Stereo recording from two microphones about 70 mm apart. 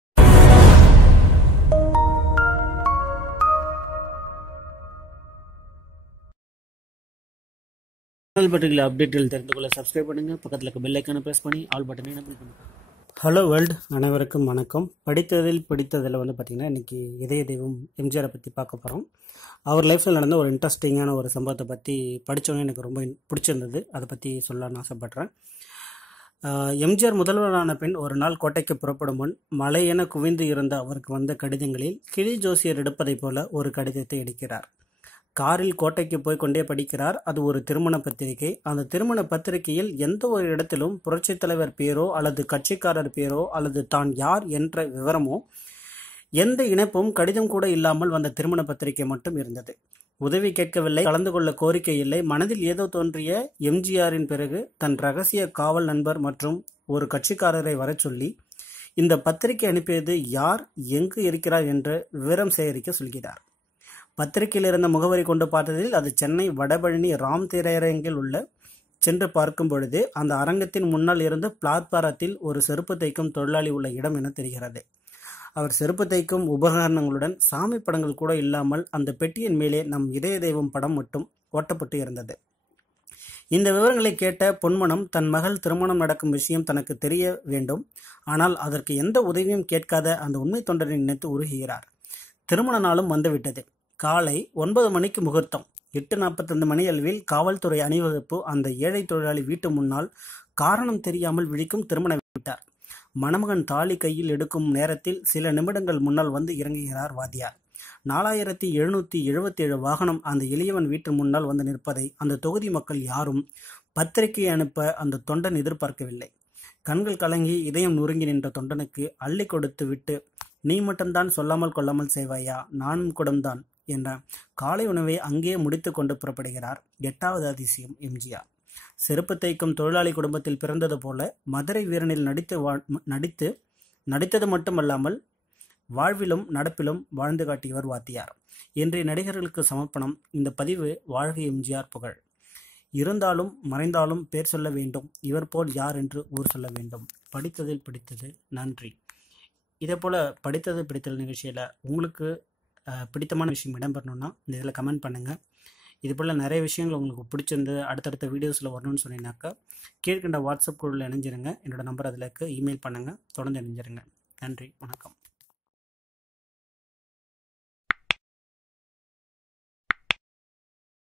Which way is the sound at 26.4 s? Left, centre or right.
Centre.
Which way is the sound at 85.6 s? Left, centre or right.
Left.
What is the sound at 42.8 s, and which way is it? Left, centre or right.
Speech, left.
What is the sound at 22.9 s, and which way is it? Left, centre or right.
Speech, left.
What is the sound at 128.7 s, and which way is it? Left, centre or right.
Speech, left.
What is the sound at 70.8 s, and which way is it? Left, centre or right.
Speech, left.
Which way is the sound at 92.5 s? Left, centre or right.
Left.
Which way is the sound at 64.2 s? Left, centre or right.
Left.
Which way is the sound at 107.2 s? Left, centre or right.
Left.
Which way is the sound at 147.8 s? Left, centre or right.
Centre.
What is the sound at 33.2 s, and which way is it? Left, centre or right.
Speech, left.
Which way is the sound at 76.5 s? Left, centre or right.
Left.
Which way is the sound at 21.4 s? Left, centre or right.
Centre.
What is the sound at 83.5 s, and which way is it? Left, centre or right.
Speech, left.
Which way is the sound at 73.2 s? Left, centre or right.
Left.